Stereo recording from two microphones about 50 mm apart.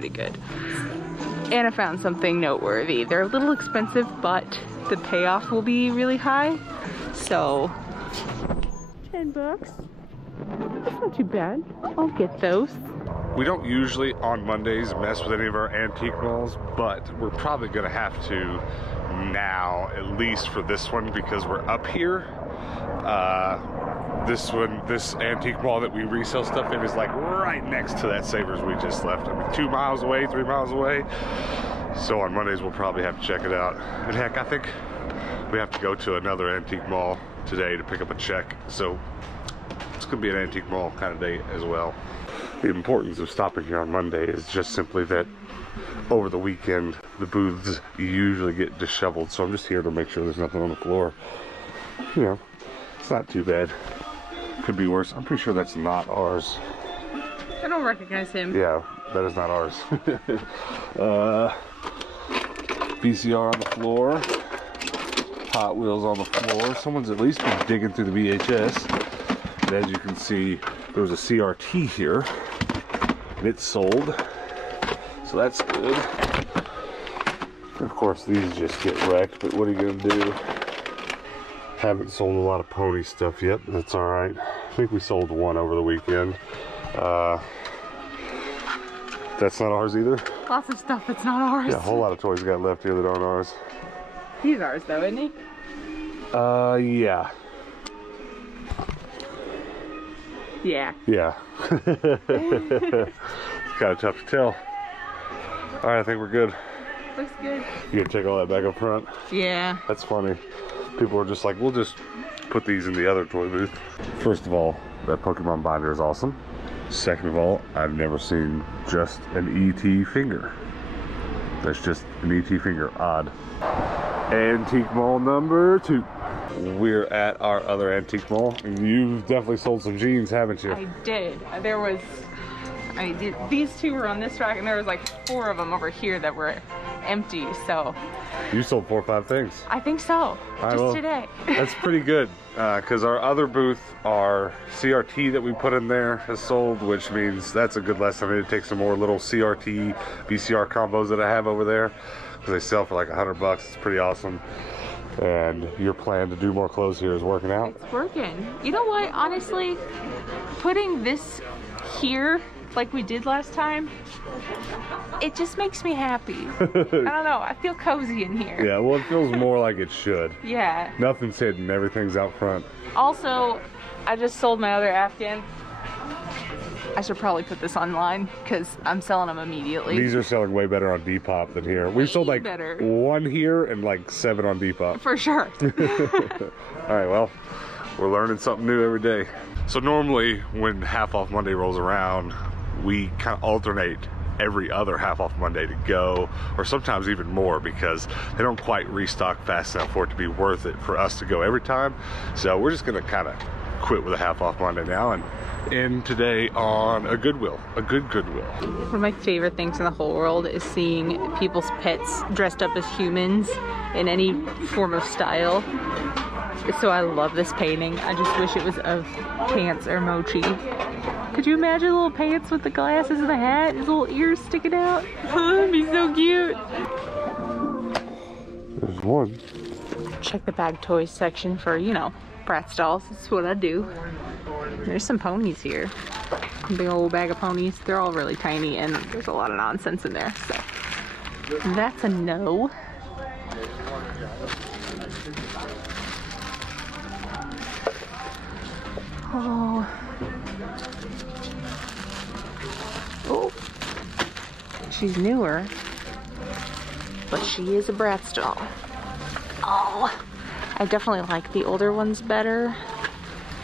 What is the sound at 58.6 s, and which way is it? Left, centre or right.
Speech, left.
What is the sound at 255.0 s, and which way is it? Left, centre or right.
Speech, centre.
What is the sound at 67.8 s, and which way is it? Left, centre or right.
Speech, centre.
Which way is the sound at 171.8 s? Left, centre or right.
Left.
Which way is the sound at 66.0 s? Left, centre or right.
Left.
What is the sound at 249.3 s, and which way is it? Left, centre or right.
Speech, left.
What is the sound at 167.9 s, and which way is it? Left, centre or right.
Speech, centre.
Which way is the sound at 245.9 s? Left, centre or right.
Centre.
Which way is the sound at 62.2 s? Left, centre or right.
Centre.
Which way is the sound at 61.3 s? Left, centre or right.
Left.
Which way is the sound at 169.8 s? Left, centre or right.
Left.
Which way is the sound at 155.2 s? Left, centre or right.
Left.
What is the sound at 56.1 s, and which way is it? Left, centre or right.
Speech, left.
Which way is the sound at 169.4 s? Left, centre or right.
Left.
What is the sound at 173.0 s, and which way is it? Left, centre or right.
Speech, centre.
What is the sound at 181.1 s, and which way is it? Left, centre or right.
Speech, left.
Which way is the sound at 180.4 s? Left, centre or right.
Left.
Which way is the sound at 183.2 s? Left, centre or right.
Left.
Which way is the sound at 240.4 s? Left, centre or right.
Left.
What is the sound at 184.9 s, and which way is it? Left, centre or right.
Speech, centre.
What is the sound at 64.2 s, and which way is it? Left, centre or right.
Sewing machine, centre.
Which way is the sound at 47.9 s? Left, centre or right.
Centre.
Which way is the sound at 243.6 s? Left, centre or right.
Left.